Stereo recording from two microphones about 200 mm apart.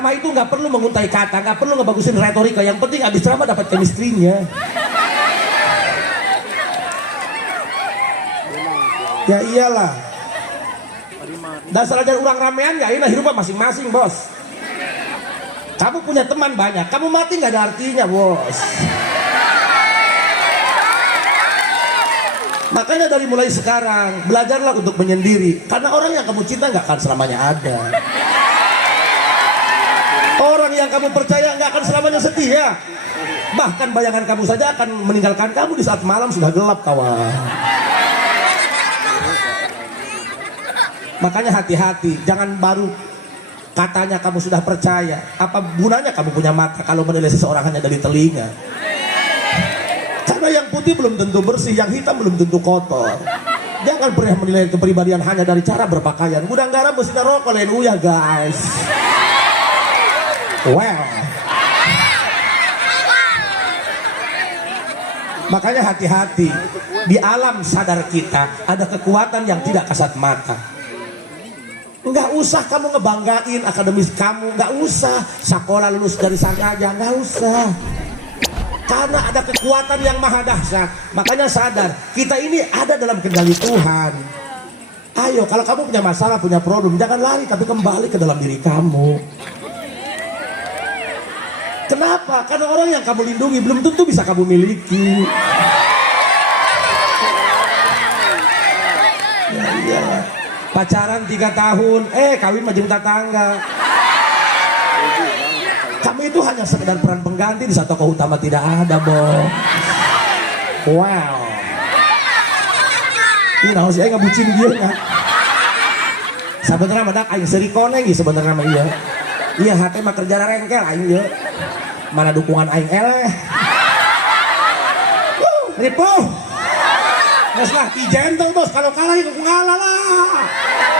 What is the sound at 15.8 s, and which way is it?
Speech, 35° right (ahead or behind).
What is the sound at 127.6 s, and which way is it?
A man's voice, 35° right (ahead or behind).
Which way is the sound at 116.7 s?
35° right (ahead or behind).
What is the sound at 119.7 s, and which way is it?
A man's voice, 35° right (ahead or behind).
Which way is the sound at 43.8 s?
35° right (ahead or behind).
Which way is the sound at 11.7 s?
35° right (ahead or behind).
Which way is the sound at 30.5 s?
35° right (ahead or behind).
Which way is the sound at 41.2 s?
35° right (ahead or behind).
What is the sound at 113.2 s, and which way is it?
Children playing, 60° left (ahead or behind).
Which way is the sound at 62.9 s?
55° left (ahead or behind).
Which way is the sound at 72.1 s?
35° right (ahead or behind).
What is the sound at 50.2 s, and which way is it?
A man's voice, 35° right (ahead or behind).